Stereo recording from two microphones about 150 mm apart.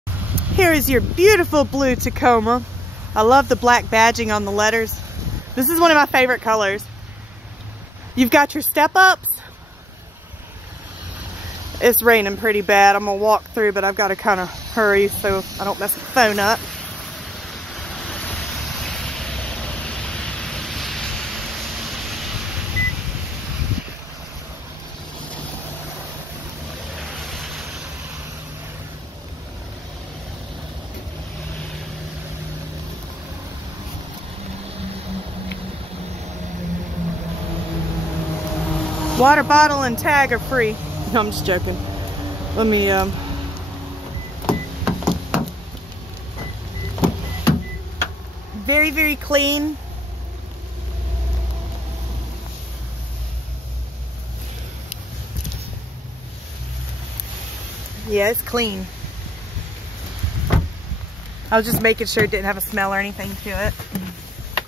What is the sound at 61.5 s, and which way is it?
Speech, 25° right (ahead or behind).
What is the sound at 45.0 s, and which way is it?
Knock, 5° right (ahead or behind).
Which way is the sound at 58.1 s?
15° right (ahead or behind).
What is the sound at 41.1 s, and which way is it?
Speech, 35° right (ahead or behind).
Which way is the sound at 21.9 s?
Centre (ahead or behind).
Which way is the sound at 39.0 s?
10° left (ahead or behind).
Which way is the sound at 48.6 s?
20° right (ahead or behind).